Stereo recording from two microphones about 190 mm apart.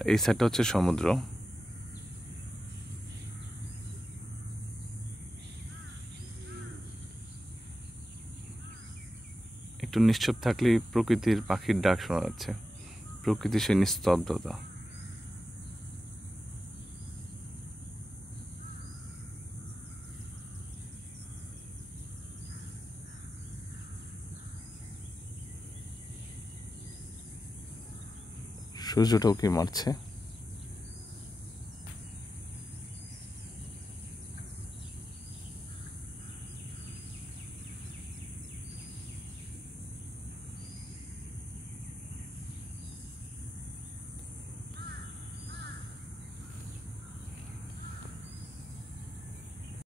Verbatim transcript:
এই সাইডটা হচ্ছে সমুদ্র। একটু নিশ্চুপ থাকলেই প্রকৃতির পাখির ডাক শোনা যাচ্ছে, প্রকৃতির সেই নিস্তব্ধতা। সূর্যটাও কি মারছে।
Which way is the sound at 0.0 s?
Centre (ahead or behind).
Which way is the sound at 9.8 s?
Centre (ahead or behind).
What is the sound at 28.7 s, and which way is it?
Speech, 20° left (ahead or behind).